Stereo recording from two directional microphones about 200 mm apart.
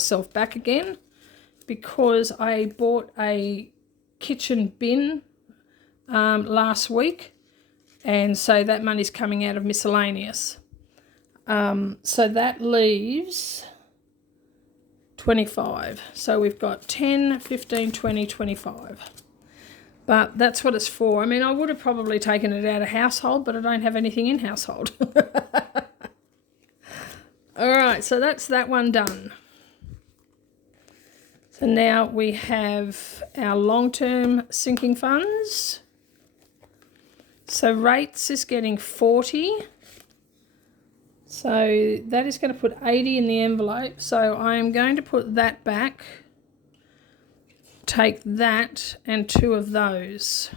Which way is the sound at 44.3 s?
35° left (ahead or behind).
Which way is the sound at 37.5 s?
40° left (ahead or behind).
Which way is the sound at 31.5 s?
35° left (ahead or behind).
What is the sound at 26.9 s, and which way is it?
Gasp, 40° left (ahead or behind).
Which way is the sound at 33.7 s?
30° left (ahead or behind).